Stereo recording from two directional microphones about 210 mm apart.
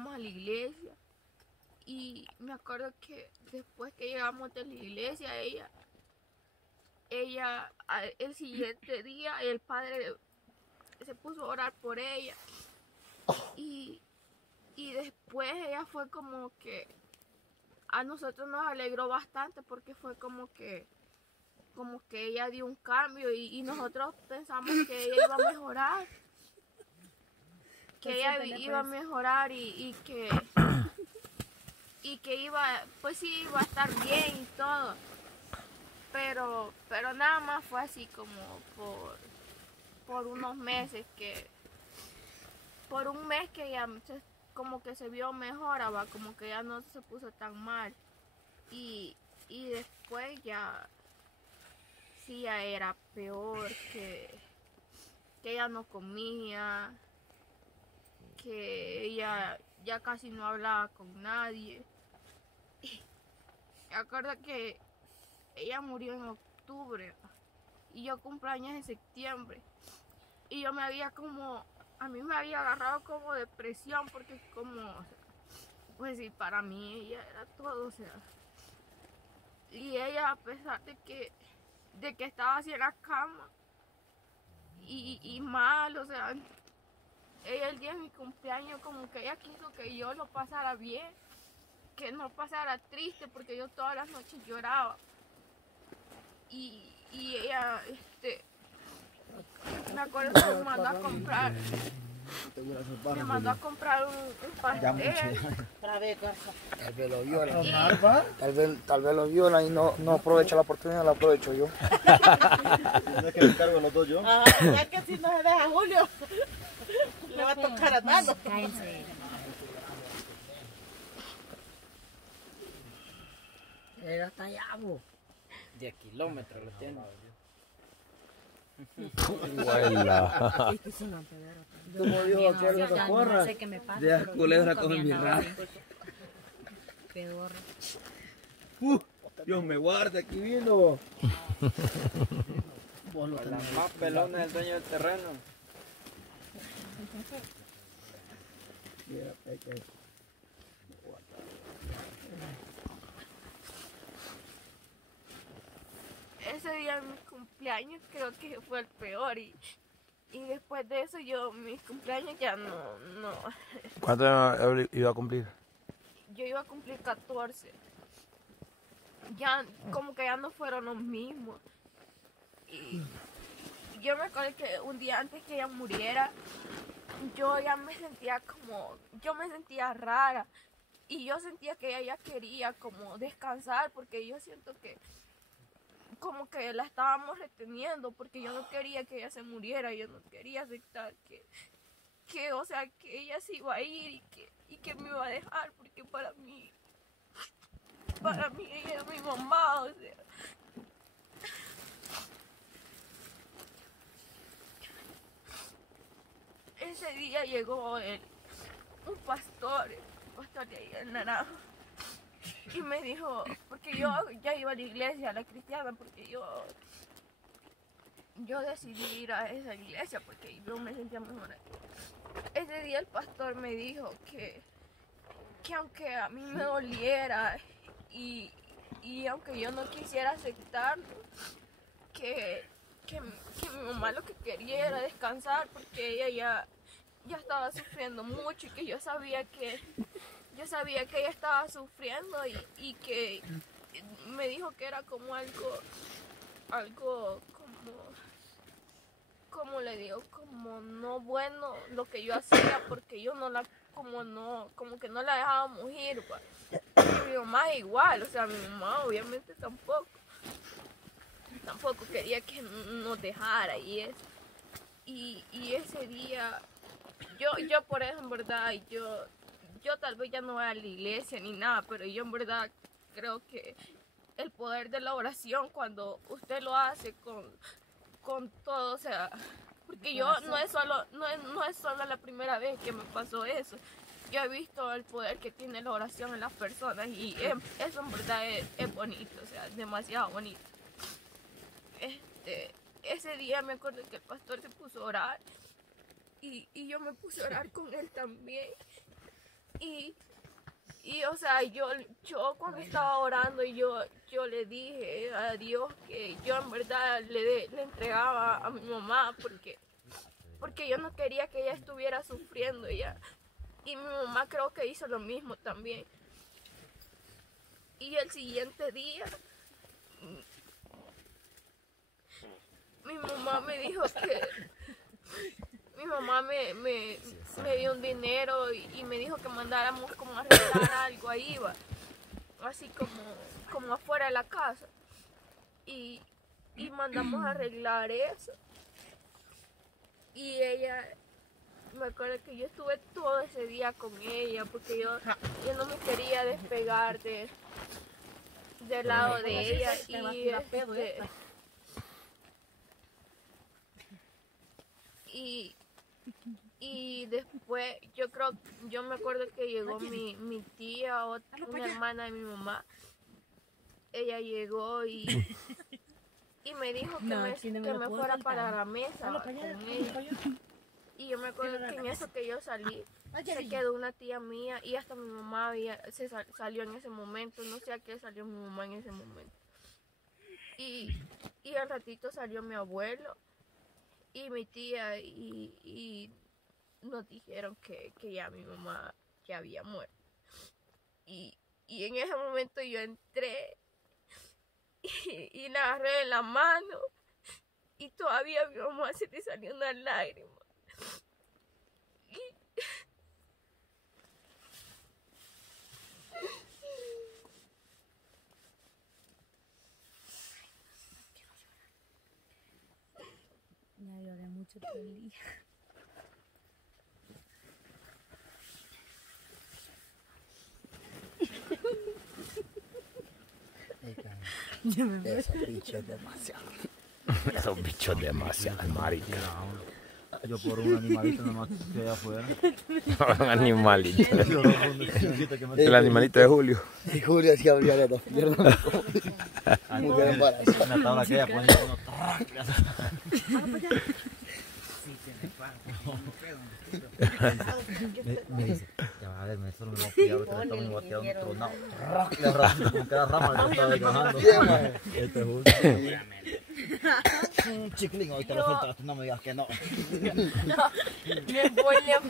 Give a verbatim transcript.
llegamos a la iglesia. Y me acuerdo que después que llegamos de la iglesia, ella, ella, el siguiente día, el padre se puso a orar por ella. Y, y después ella fue como que, a nosotros nos alegró bastante porque fue como que, como que ella dio un cambio y, y nosotros pensamos que ella iba a mejorar. Que ella iba a mejorar y, y que... y que iba, pues sí, iba a estar bien y todo, pero pero nada más fue así como por por unos meses, que por un mes que ella se, como que se vio mejor, ¿va? Como que ya no se puso tan mal, y, y después ya sí ya era peor, que, que ella no comía, que ella ya casi no hablaba con nadie. Me acuerdo que ella murió en octubre y yo cumpleaños en septiembre, y yo me había como, a mí me había agarrado como depresión, porque como, o sea, pues sí, para mí ella era todo, o sea, y ella, a pesar de que de que estaba así en la cama y, y mal, o sea, ella el día de mi cumpleaños como que ella quiso que yo lo pasara bien, que no pasara triste, porque yo todas las noches lloraba. Y, y ella, este, me acuerdo que me mandó a comprar, me mandó a comprar un, un pastel. Tal vez lo viola, y, tal vez, tal vez lo viola y no, no aprovecha la oportunidad, la aprovecho yo. ¿Es que me encargo los dos yo? Ah, ya que si no se deja Julio, le va a tocar a Nano. Era hasta allá, bo. diez kilómetros lo tiene. Huela. Es que es una pedera. Como dijo aquel de la porra, no sé qué me pasa. De las culebras con mi rato. Pedorro. Uh, Dios me guarde, aquí vino. Vos lo tenés. La más pelona del dueño del terreno. Ese día de mi cumpleaños creo que fue el peor, y, y después de eso yo, mis cumpleaños ya no, no. ¿Cuánto iba a cumplir? Yo iba a cumplir catorce. Ya como que ya no fueron los mismos. Y yo me acuerdo que un día antes que ella muriera, yo ya me sentía como, yo me sentía rara, y yo sentía que ella ya quería como descansar, porque yo siento que como que la estábamos reteniendo, porque yo no quería que ella se muriera, yo no quería aceptar que, que o sea, que ella se iba a ir y que, y que me iba a dejar, porque para mí, para mí ella era mi mamá, o sea. Ese día llegó el, un pastor, un pastor de ahí en Naranjo, y me dijo, porque yo ya iba a la iglesia, a la cristiana, porque yo, yo decidí ir a esa iglesia porque yo me sentía mejor. Ese día el pastor me dijo que, que aunque a mí me doliera y, y aunque yo no quisiera aceptarlo, que, que, que mi mamá lo que quería era descansar, porque ella ya, ya estaba sufriendo mucho, y que yo sabía que yo sabía que ella estaba sufriendo, y, y que me dijo que era como algo algo como como le digo, como no bueno lo que yo hacía, porque yo no la, como no, como que no la dejábamos ir, pues. Y mi mamá igual, o sea, mi mamá obviamente tampoco, tampoco quería que nos dejara y eso. Y, y ese día, yo, yo por eso en verdad, yo, yo tal vez ya no voy a la iglesia ni nada, pero yo en verdad creo que el poder de la oración, cuando usted lo hace con, con todo, o sea, porque yo no es, solo, no, es, no es solo la primera vez que me pasó eso. Yo he visto el poder que tiene la oración en las personas y es, eso en verdad es, es bonito, o sea, es demasiado bonito. Este, ese día me acuerdo que el pastor se puso a orar y, y yo me puse a orar con él también. Y, y o sea, yo, yo cuando estaba orando, yo, yo le dije a Dios que yo en verdad le, de, le entregaba a mi mamá porque, porque yo no quería que ella estuviera sufriendo ya. Y mi mamá creo que hizo lo mismo también. Y el siguiente día, mi mamá me dijo que... Mi mamá me, me, me dio un dinero y, y me dijo que mandáramos como a arreglar algo ahí, va. Así como, como afuera de la casa. Y, y mandamos a arreglar eso. Y ella... Me acuerdo que yo estuve todo ese día con ella porque yo, yo no me quería despegar de, del lado de ella. Y, este, y, y después yo creo, yo me acuerdo que llegó mi, mi tía, otra, una hermana de mi mamá. Ella llegó y, y me dijo que me, que me fuera para la mesa con ella. Y yo me acuerdo que en eso que yo salí, se quedó una tía mía y hasta mi mamá había, se sal, salió en ese momento, no sé a qué salió mi mamá en ese momento. Y, y al ratito salió mi abuelo y mi tía y, y nos dijeron que, que ya mi mamá ya había muerto. Y, y en ese momento yo entré y, y la agarré de la mano y todavía a mi mamá se le salió una lágrima. Y, ya lloré mucho todo el día. Esos bichos demasiado. Esos bichos demasiado, marica. Yo por un animalito nomás que allá afuera. Un animalito. El animalito de Julio. Y Julio sí abría las dos piernas. Mujer embarazada. Una tabla que ella pone uno. Me dice, ya va a ver, me solo me voy a pillar, ahorita le tomo mi bateado un tronado. Le abrazo como que era rama que estaba desgranando. Este es Julio. Un chiclín, ahorita lo sueltas, tú no me digas que no. No, me voy a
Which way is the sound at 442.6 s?
25° left (ahead or behind).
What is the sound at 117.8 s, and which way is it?
A woman's voice, 35° right (ahead or behind).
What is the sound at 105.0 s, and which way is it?
Speech, 10° right (ahead or behind).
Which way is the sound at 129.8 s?
55° left (ahead or behind).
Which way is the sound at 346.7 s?
10° right (ahead or behind).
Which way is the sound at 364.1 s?
Centre (ahead or behind).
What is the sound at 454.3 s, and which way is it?
Speech, 55° left (ahead or behind).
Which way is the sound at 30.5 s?
15° left (ahead or behind).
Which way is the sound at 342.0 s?
10° right (ahead or behind).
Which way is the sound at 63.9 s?
5° right (ahead or behind).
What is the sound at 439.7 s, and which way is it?
Speech, 45° left (ahead or behind).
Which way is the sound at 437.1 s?
45° left (ahead or behind).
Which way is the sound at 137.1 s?
45° right (ahead or behind).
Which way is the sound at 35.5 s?
5° left (ahead or behind).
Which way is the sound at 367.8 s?
15° left (ahead or behind).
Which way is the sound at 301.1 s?
10° right (ahead or behind).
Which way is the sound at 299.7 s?
50° left (ahead or behind).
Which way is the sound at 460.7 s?
60° right (ahead or behind).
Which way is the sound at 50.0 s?
20° left (ahead or behind).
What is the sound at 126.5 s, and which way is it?
A woman's voice, 40° right (ahead or behind).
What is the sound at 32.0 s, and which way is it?
Speech, 5° right (ahead or behind).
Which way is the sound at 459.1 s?
30° left (ahead or behind).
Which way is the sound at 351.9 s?
Centre (ahead or behind).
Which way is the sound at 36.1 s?
Centre (ahead or behind).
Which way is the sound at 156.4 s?
Centre (ahead or behind).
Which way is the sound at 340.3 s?
45° right (ahead or behind).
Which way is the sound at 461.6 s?
35° right (ahead or behind).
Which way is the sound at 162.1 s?
5° right (ahead or behind).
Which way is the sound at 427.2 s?
15° left (ahead or behind).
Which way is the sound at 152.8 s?
35° left (ahead or behind).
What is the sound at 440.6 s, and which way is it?
Speech, 10° left (ahead or behind).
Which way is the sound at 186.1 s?
5° right (ahead or behind).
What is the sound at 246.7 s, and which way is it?
Speech, 5° right (ahead or behind).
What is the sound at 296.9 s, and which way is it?
Speech, 40° right (ahead or behind).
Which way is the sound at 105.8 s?
35° right (ahead or behind).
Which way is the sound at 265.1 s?
Centre (ahead or behind).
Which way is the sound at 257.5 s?
5° right (ahead or behind).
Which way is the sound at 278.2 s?
Centre (ahead or behind).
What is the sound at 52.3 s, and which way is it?
Speech, centre (ahead or behind).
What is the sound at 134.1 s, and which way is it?
A man's voice, 55° left (ahead or behind).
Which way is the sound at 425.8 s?
Centre (ahead or behind).